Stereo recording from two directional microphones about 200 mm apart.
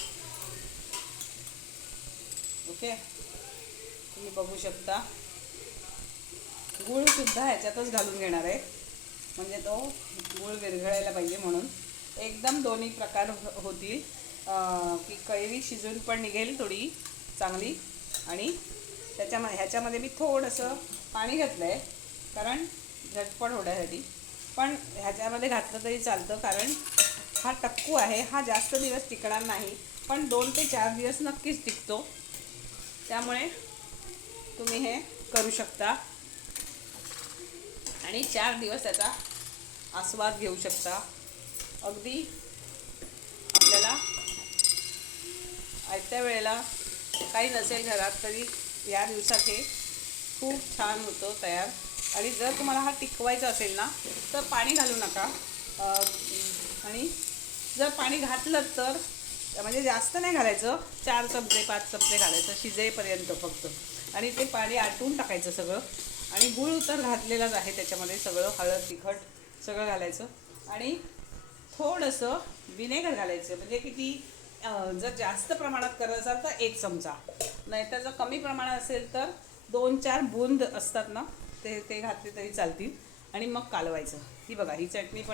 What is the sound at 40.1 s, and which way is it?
Stir, 10° right (ahead or behind).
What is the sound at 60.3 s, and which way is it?
Stir, centre (ahead or behind).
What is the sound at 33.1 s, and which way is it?
Stir, 5° right (ahead or behind).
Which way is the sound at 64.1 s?
10° right (ahead or behind).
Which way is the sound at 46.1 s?
10° right (ahead or behind).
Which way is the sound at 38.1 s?
5° right (ahead or behind).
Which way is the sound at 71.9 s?
20° right (ahead or behind).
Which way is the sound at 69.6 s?
15° right (ahead or behind).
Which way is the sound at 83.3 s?
15° right (ahead or behind).